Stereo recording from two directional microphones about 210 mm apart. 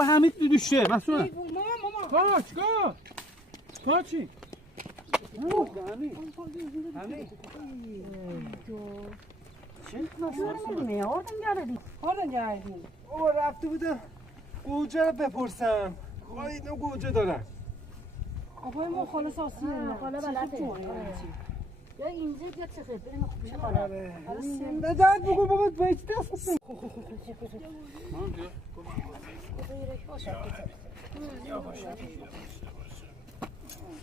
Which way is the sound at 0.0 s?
20° left (ahead or behind).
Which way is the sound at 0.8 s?
5° left (ahead or behind).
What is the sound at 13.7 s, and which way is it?
Speech, centre (ahead or behind).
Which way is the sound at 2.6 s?
65° right (ahead or behind).